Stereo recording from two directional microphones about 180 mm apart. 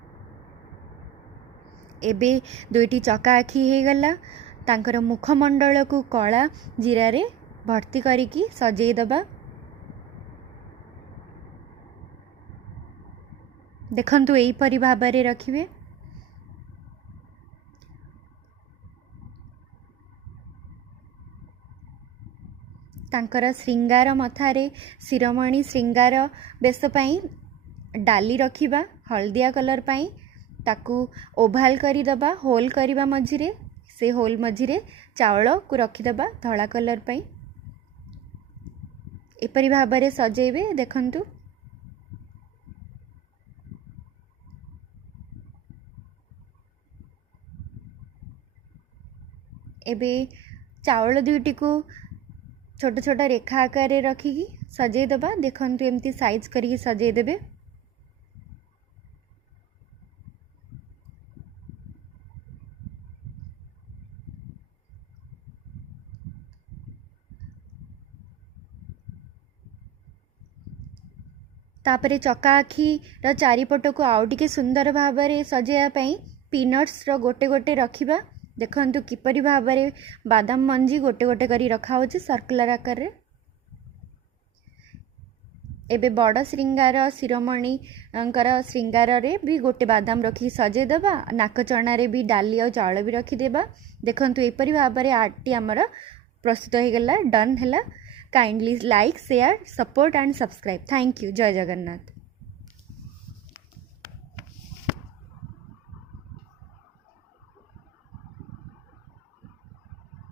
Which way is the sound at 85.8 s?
30° right (ahead or behind).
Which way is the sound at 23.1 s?
30° right (ahead or behind).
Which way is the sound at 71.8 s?
30° right (ahead or behind).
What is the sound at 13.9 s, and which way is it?
A woman's voice, 35° right (ahead or behind).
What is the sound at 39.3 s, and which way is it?
A woman's voice, 30° right (ahead or behind).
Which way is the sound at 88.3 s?
30° right (ahead or behind).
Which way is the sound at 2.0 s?
40° right (ahead or behind).